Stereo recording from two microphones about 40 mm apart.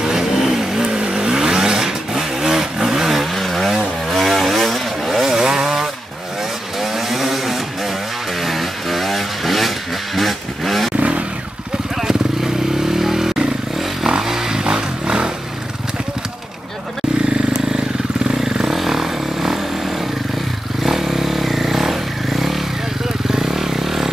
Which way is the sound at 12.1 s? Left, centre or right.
Centre.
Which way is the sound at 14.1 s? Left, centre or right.
Centre.